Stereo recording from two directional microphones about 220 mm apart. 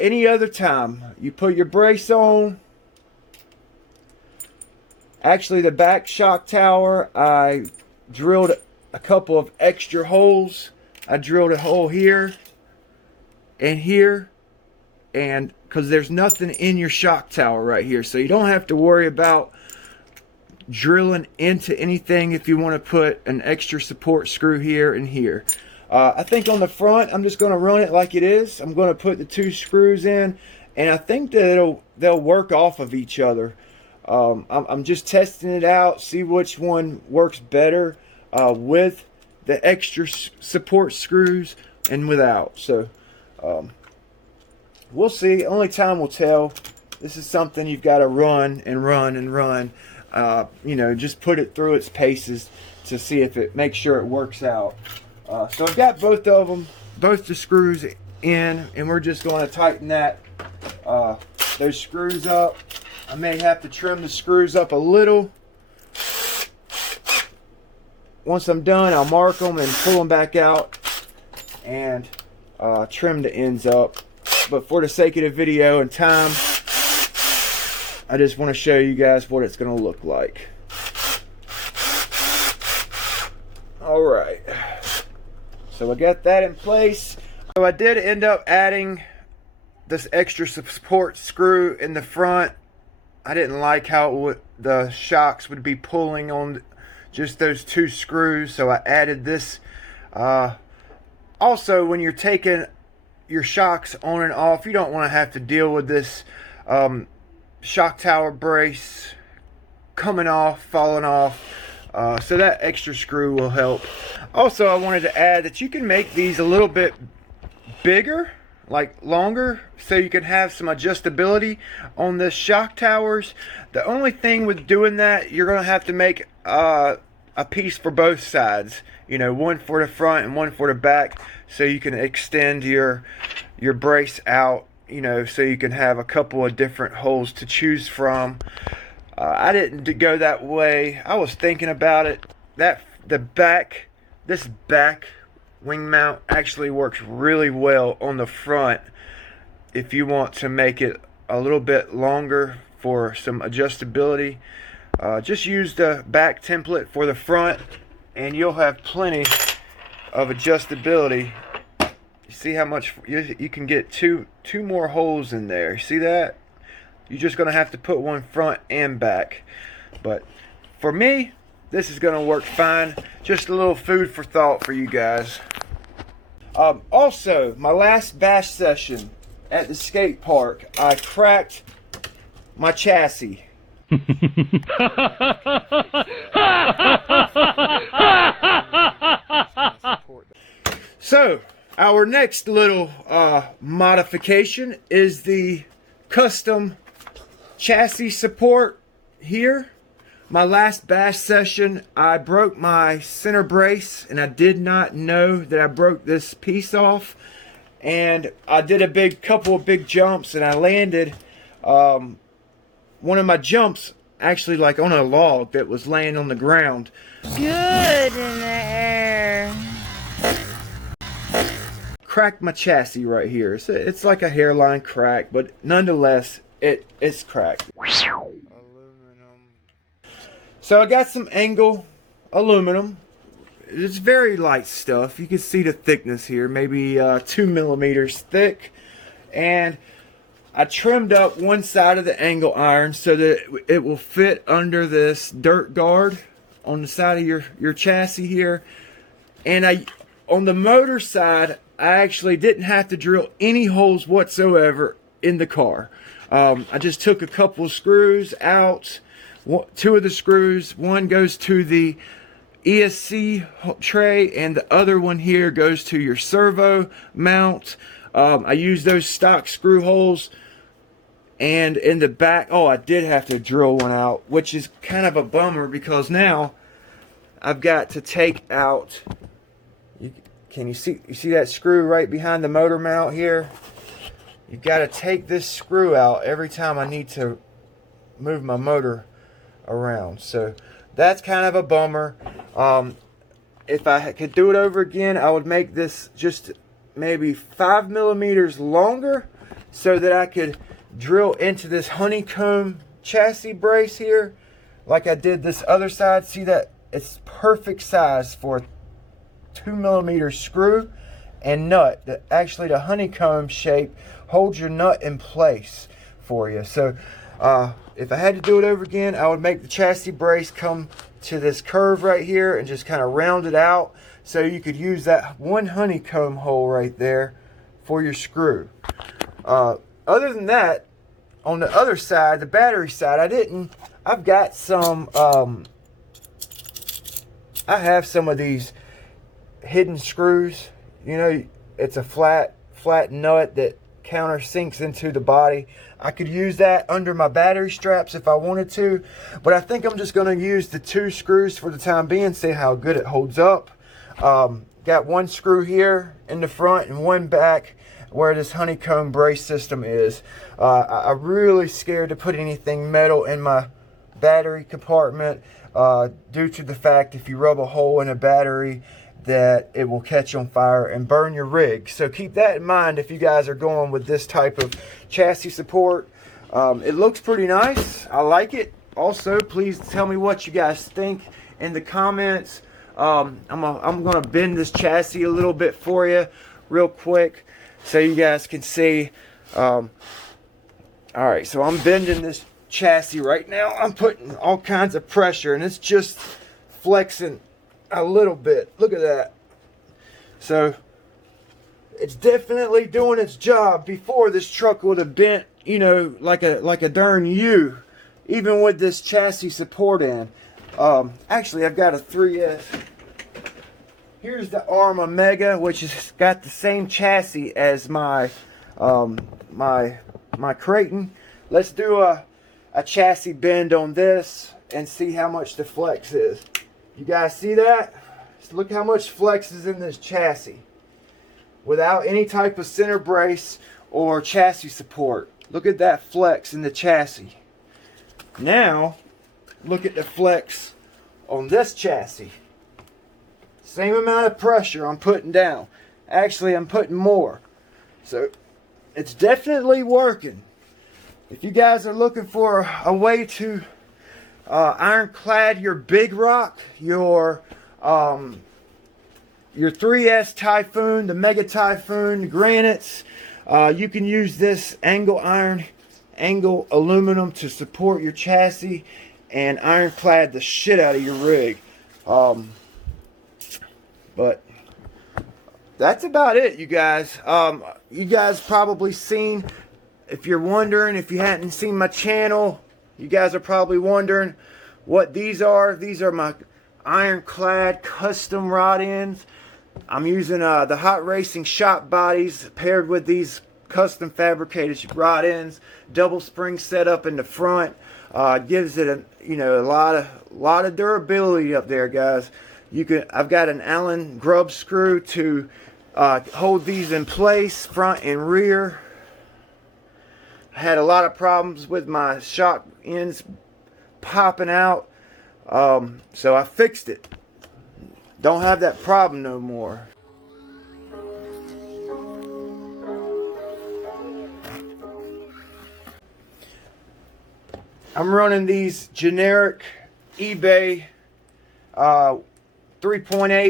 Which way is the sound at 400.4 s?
Centre (ahead or behind).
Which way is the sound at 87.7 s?
15° right (ahead or behind).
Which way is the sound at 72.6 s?
30° left (ahead or behind).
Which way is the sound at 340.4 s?
5° left (ahead or behind).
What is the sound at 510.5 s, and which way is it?
A man's voice, 5° right (ahead or behind).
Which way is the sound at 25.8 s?
30° left (ahead or behind).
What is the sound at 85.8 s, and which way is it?
Speech, 30° left (ahead or behind).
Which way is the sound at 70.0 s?
30° left (ahead or behind).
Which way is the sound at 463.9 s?
35° right (ahead or behind).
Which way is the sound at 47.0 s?
20° left (ahead or behind).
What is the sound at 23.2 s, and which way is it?
Speech, 50° left (ahead or behind).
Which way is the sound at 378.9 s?
10° right (ahead or behind).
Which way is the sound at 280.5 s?
15° left (ahead or behind).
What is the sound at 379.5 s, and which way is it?
Speech, centre (ahead or behind).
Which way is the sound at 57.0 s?
50° left (ahead or behind).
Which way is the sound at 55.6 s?
30° left (ahead or behind).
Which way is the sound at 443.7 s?
15° right (ahead or behind).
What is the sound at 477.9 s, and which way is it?
A man's voice, 20° right (ahead or behind).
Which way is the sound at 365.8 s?
Centre (ahead or behind).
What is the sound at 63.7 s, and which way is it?
Speech, 25° left (ahead or behind).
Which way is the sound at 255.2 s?
40° left (ahead or behind).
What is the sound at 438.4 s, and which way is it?
Speech, 25° left (ahead or behind).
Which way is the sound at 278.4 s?
15° left (ahead or behind).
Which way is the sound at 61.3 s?
30° left (ahead or behind).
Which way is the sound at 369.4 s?
Centre (ahead or behind).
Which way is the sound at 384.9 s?
Centre (ahead or behind).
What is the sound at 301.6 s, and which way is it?
Speech, 5° left (ahead or behind).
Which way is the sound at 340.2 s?
10° right (ahead or behind).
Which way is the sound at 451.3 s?
20° left (ahead or behind).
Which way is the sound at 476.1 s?
Centre (ahead or behind).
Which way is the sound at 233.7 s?
40° left (ahead or behind).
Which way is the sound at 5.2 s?
25° left (ahead or behind).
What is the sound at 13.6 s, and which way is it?
Speech, 45° left (ahead or behind).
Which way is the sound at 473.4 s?
35° right (ahead or behind).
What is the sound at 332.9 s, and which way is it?
Speech, centre (ahead or behind).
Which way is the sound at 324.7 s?
Centre (ahead or behind).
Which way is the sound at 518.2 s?
20° right (ahead or behind).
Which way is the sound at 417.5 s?
10° left (ahead or behind).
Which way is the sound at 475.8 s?
15° right (ahead or behind).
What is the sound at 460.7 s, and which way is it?
Speech, 15° right (ahead or behind).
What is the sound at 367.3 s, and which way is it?
Speech, 5° left (ahead or behind).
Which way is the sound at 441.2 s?
5° right (ahead or behind).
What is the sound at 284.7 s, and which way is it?
Speech, 5° left (ahead or behind).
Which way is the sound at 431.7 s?
15° right (ahead or behind).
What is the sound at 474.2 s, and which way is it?
Speech, 35° right (ahead or behind).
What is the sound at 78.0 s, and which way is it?
Speech, 35° left (ahead or behind).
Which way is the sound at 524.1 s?
10° right (ahead or behind).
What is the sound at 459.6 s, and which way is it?
Speech, 20° left (ahead or behind).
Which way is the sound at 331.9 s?
15° right (ahead or behind).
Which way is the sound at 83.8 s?
25° left (ahead or behind).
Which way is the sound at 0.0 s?
35° left (ahead or behind).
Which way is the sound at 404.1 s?
10° left (ahead or behind).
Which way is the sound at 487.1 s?
10° right (ahead or behind).